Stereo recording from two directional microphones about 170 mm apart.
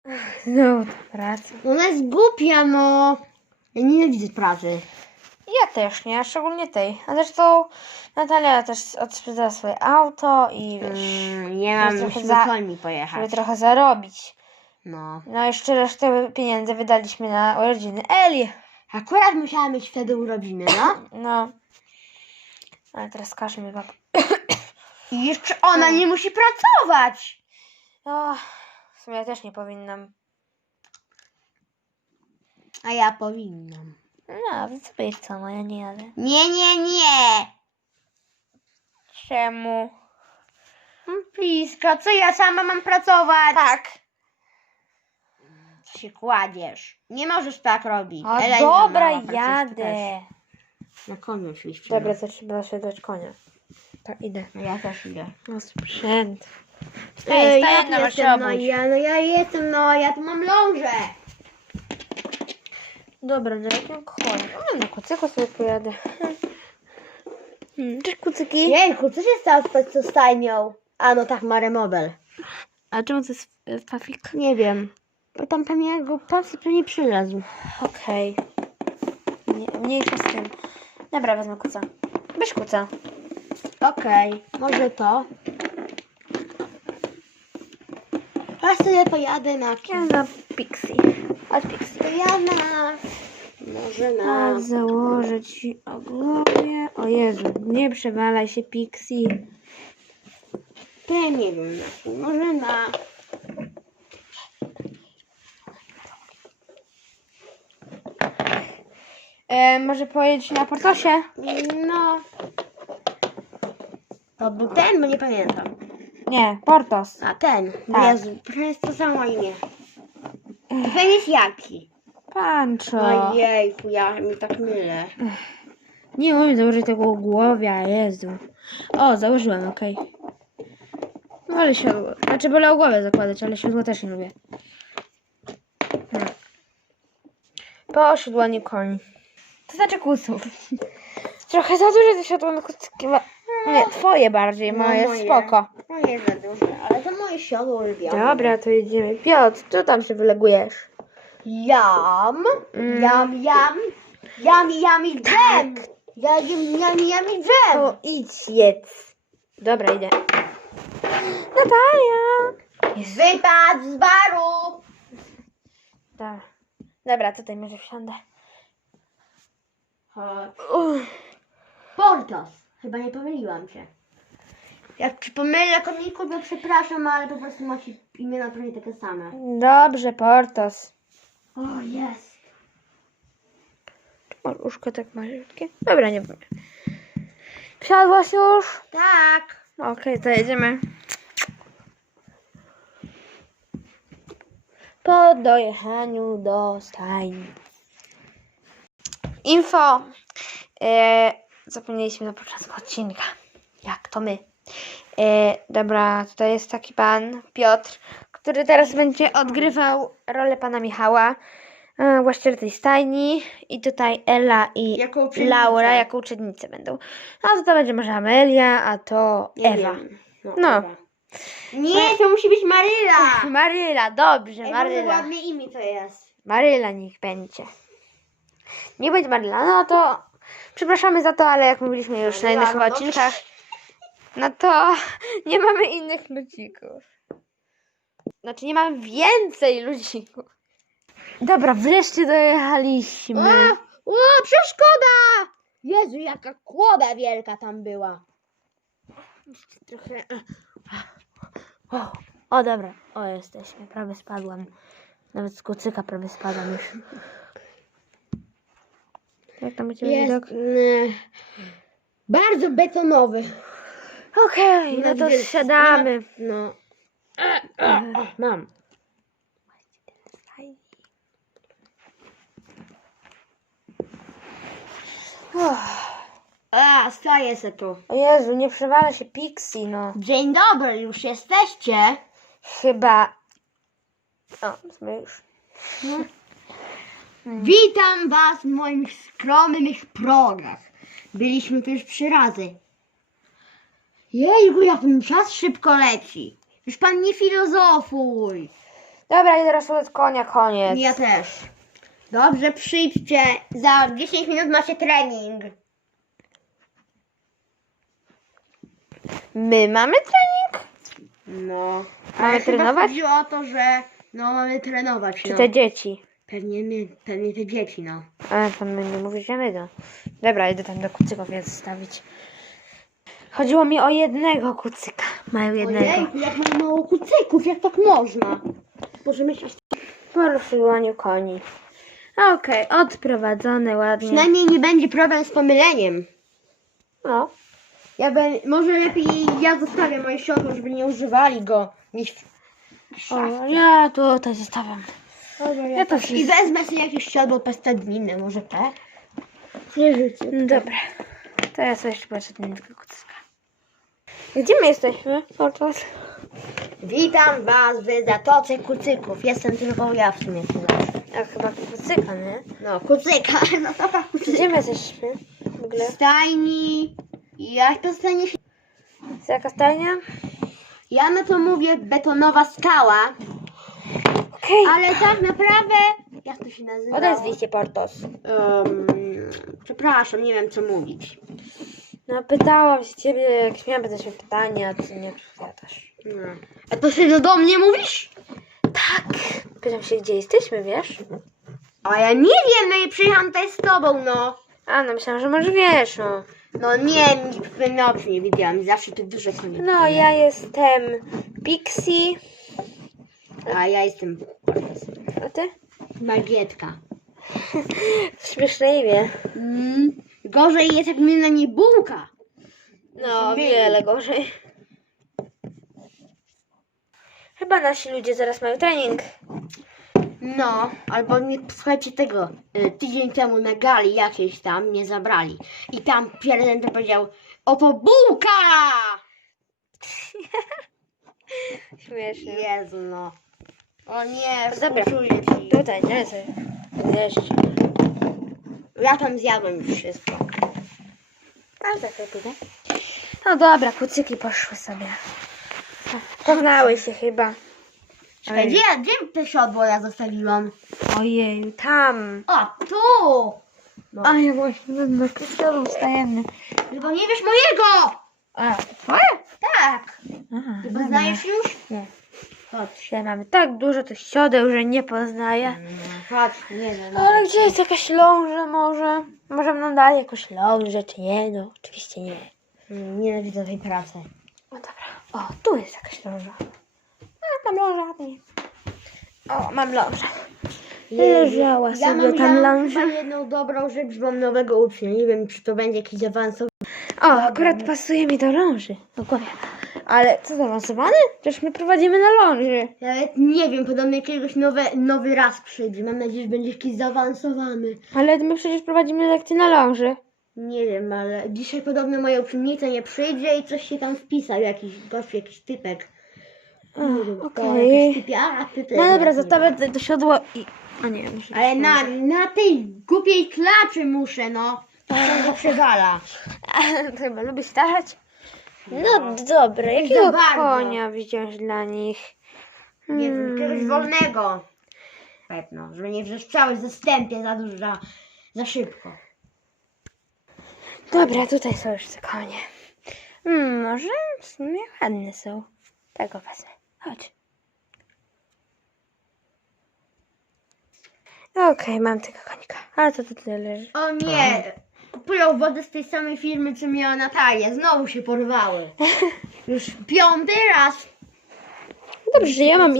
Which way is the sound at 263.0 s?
50° left (ahead or behind).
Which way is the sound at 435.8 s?
45° left (ahead or behind).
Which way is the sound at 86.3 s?
20° left (ahead or behind).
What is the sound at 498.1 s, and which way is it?
A woman's voice, 10° left (ahead or behind).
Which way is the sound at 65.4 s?
10° left (ahead or behind).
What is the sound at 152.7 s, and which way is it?
A child's voice, 15° left (ahead or behind).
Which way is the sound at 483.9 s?
70° left (ahead or behind).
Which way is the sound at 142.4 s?
25° left (ahead or behind).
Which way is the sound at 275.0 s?
25° left (ahead or behind).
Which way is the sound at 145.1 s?
35° left (ahead or behind).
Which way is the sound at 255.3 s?
20° right (ahead or behind).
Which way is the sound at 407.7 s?
35° left (ahead or behind).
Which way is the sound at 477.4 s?
30° left (ahead or behind).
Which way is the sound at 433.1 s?
15° left (ahead or behind).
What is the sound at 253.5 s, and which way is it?
Speech, 15° right (ahead or behind).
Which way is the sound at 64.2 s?
40° left (ahead or behind).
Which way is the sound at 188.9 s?
55° left (ahead or behind).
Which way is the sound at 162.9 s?
Centre (ahead or behind).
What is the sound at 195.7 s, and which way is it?
A woman's voice, 20° right (ahead or behind).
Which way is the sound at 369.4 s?
15° left (ahead or behind).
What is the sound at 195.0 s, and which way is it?
A woman's voice, 5° right (ahead or behind).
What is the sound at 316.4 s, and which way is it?
Speech, 75° left (ahead or behind).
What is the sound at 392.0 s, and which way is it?
A child's voice, 10° right (ahead or behind).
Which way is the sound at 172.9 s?
30° right (ahead or behind).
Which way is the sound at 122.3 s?
20° left (ahead or behind).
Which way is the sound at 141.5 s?
35° left (ahead or behind).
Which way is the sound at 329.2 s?
55° right (ahead or behind).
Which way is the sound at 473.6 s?
30° left (ahead or behind).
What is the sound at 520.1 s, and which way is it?
Speech, 25° left (ahead or behind).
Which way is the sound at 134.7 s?
25° left (ahead or behind).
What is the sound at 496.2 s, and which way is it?
Speech, 35° left (ahead or behind).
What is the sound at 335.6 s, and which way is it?
Speech, 45° left (ahead or behind).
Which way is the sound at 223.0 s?
70° left (ahead or behind).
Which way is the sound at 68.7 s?
20° right (ahead or behind).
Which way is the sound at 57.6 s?
30° left (ahead or behind).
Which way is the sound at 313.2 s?
70° left (ahead or behind).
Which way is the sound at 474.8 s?
10° left (ahead or behind).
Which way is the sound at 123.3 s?
55° left (ahead or behind).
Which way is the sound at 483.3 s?
65° left (ahead or behind).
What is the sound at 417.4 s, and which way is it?
A woman's voice, 10° right (ahead or behind).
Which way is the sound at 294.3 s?
25° left (ahead or behind).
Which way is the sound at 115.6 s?
10° right (ahead or behind).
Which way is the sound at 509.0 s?
15° left (ahead or behind).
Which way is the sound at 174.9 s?
50° left (ahead or behind).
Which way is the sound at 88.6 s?
25° left (ahead or behind).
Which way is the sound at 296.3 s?
55° left (ahead or behind).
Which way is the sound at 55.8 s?
30° left (ahead or behind).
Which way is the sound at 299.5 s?
15° left (ahead or behind).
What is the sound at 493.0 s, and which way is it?
Speech, 50° left (ahead or behind).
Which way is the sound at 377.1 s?
20° left (ahead or behind).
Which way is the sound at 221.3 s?
Centre (ahead or behind).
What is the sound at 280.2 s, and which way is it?
A child's voice, 30° left (ahead or behind).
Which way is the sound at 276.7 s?
45° left (ahead or behind).